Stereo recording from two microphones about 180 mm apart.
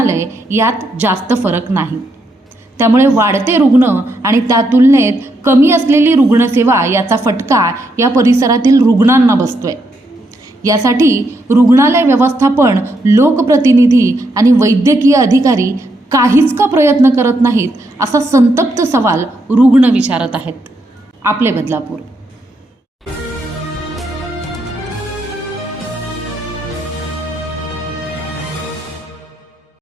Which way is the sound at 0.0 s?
15° right (ahead or behind).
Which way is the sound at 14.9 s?
15° right (ahead or behind).